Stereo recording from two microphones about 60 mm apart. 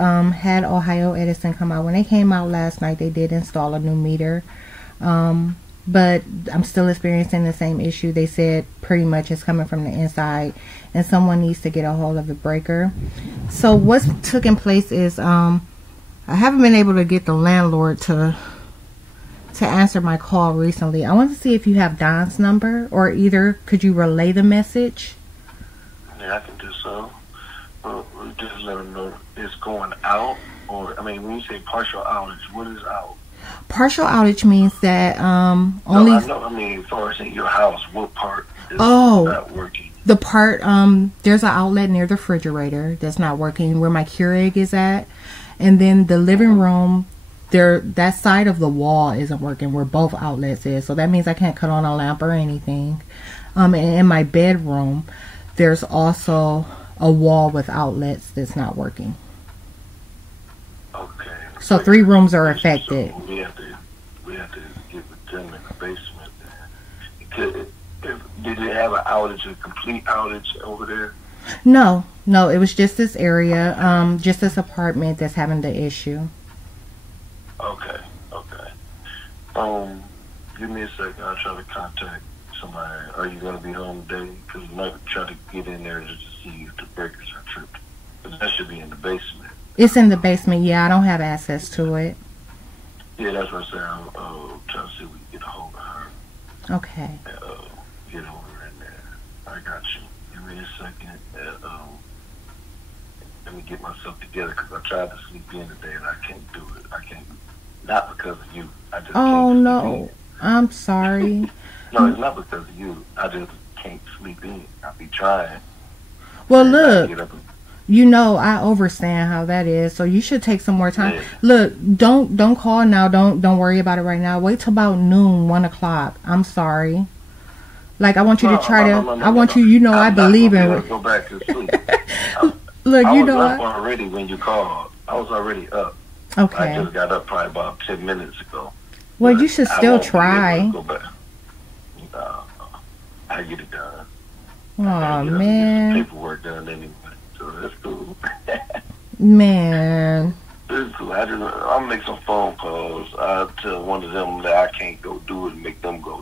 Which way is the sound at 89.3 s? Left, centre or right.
Centre.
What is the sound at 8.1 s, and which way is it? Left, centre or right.
Speech, centre.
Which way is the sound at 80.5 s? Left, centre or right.
Centre.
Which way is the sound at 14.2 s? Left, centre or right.
Centre.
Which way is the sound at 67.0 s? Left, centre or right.
Centre.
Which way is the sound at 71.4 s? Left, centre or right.
Left.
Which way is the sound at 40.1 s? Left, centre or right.
Centre.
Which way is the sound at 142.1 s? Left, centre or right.
Centre.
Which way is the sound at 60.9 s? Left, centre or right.
Centre.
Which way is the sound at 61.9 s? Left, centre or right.
Centre.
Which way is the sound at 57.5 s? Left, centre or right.
Left.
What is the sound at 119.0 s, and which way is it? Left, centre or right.
Speech, left.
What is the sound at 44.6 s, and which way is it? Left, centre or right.
Speech, centre.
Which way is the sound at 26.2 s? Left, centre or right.
Centre.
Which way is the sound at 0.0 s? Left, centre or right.
Left.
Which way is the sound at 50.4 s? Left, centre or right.
Left.